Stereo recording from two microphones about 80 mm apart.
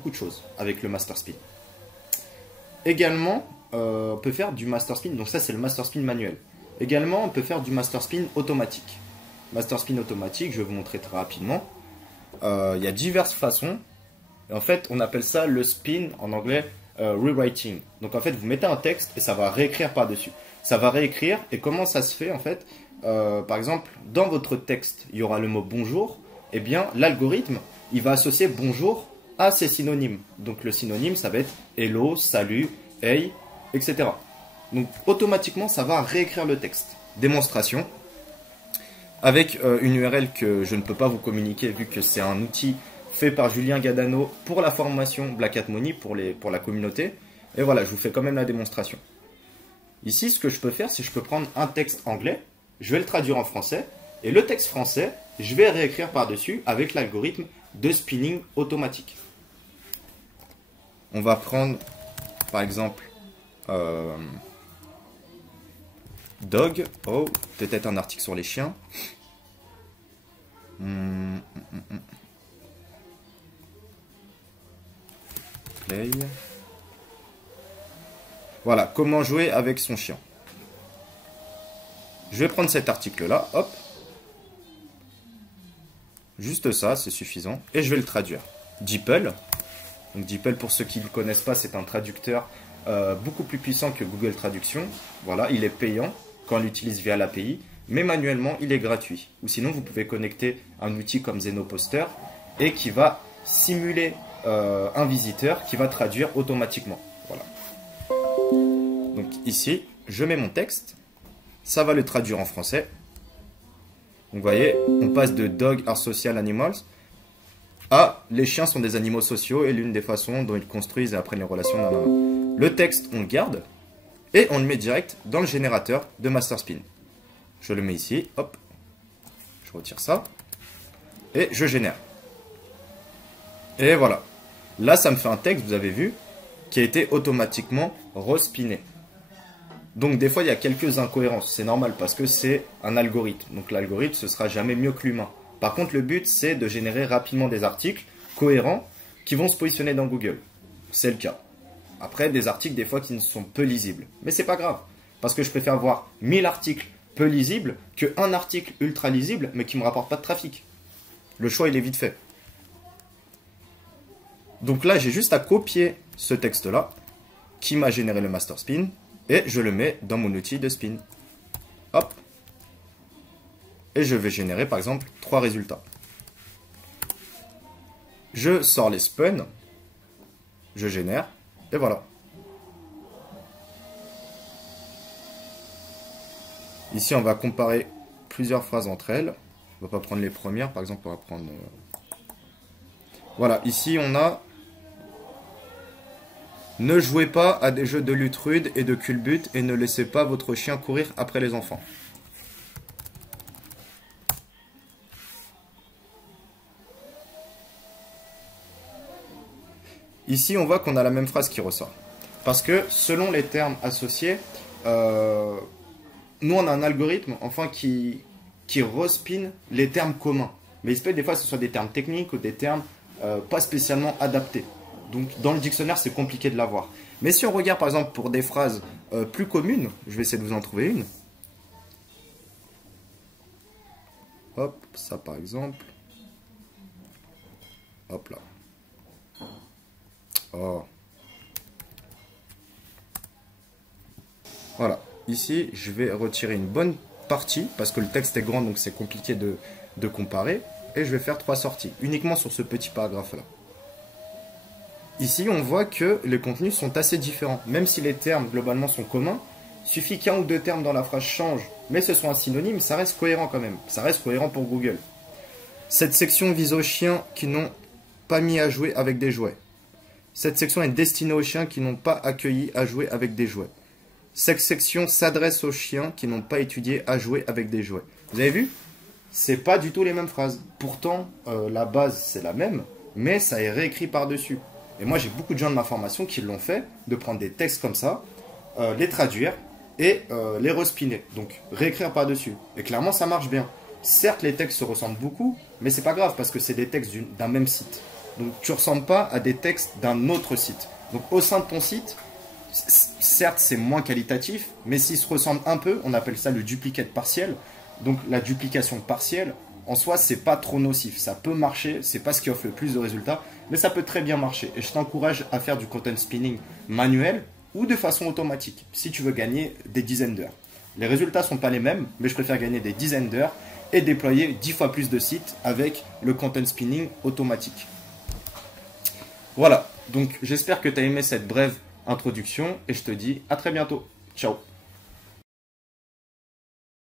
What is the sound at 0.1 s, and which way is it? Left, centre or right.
Speech, centre.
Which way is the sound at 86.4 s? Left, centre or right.
Centre.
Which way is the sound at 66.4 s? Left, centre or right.
Centre.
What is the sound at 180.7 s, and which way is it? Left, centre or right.
Speech, centre.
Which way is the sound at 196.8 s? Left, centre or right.
Centre.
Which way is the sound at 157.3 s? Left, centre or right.
Centre.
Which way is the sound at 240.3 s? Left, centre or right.
Centre.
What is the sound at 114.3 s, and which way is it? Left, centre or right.
Speech, centre.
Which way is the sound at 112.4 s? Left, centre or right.
Centre.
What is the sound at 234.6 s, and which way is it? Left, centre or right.
Speech, centre.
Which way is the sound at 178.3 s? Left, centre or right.
Centre.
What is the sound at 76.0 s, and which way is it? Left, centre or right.
Speech, centre.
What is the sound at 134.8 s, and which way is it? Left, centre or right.
Speech, centre.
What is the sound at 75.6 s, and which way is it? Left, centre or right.
Typing, centre.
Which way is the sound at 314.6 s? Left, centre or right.
Centre.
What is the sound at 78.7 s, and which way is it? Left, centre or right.
Speech, centre.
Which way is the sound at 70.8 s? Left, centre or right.
Centre.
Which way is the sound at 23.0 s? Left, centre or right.
Centre.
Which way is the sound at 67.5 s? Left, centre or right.
Centre.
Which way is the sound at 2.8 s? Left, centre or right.
Centre.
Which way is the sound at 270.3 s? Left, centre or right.
Centre.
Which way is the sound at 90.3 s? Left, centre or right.
Centre.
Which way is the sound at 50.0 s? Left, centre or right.
Centre.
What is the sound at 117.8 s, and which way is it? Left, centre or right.
Speech, centre.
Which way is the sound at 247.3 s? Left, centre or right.
Centre.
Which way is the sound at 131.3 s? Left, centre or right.
Centre.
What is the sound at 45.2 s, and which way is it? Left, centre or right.
Speech, centre.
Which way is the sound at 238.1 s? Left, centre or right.
Centre.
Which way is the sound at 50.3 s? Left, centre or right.
Centre.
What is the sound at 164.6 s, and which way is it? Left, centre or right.
Speech, centre.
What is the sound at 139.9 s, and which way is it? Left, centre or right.
Speech, centre.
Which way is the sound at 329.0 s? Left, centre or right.
Centre.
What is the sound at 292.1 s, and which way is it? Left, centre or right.
Speech, centre.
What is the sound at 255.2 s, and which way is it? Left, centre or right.
Speech, centre.